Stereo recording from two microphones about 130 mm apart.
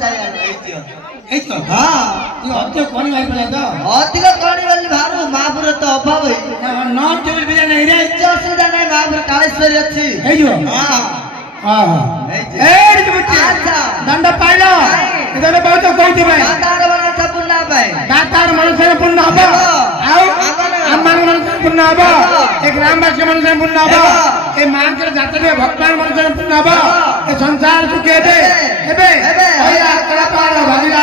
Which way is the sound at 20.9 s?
50° right (ahead or behind).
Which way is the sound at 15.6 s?
40° right (ahead or behind).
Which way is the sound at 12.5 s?
40° right (ahead or behind).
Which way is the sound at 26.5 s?
45° right (ahead or behind).